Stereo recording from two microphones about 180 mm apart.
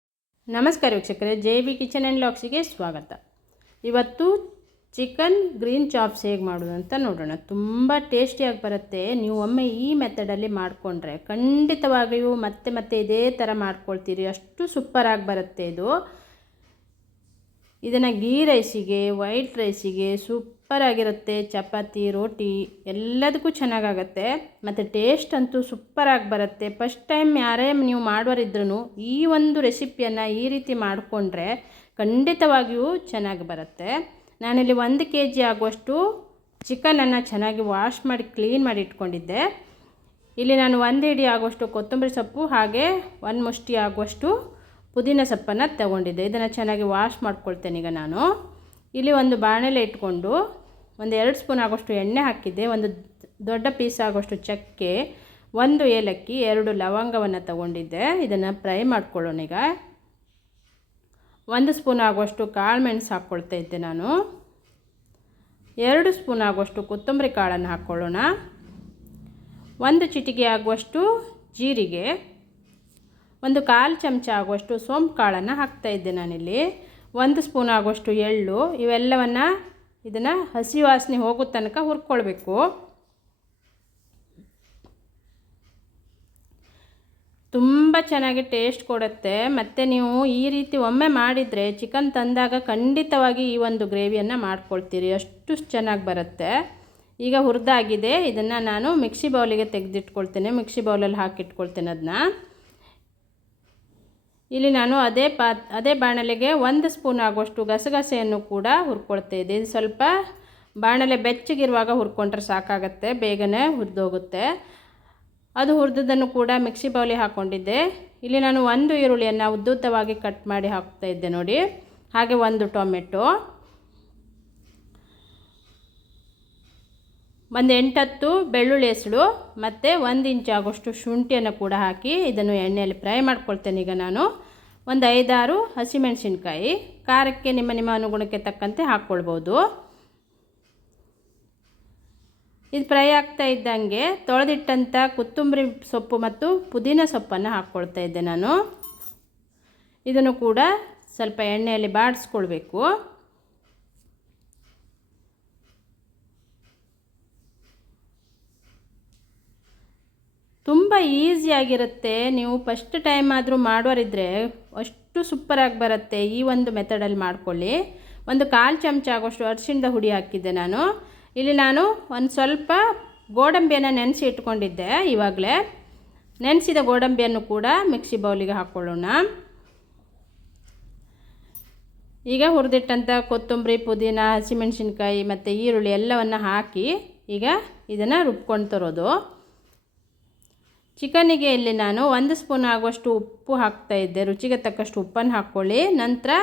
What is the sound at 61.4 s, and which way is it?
Speech, 10° left (ahead or behind).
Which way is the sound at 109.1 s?
5° left (ahead or behind).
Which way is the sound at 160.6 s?
5° left (ahead or behind).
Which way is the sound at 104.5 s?
5° left (ahead or behind).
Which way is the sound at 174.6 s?
5° left (ahead or behind).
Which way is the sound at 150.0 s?
10° left (ahead or behind).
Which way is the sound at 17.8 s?
10° left (ahead or behind).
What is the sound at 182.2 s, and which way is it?
Speech, 5° left (ahead or behind).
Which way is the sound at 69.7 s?
10° left (ahead or behind).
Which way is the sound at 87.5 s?
5° left (ahead or behind).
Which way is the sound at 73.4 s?
10° left (ahead or behind).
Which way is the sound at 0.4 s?
10° left (ahead or behind).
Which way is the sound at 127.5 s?
5° left (ahead or behind).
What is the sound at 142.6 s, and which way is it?
A woman's voice, 10° left (ahead or behind).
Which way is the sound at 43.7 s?
10° left (ahead or behind).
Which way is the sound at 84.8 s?
5° left (ahead or behind).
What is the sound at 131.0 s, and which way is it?
A woman's voice, 5° left (ahead or behind).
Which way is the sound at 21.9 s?
10° left (ahead or behind).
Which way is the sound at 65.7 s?
10° left (ahead or behind).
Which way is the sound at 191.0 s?
5° left (ahead or behind).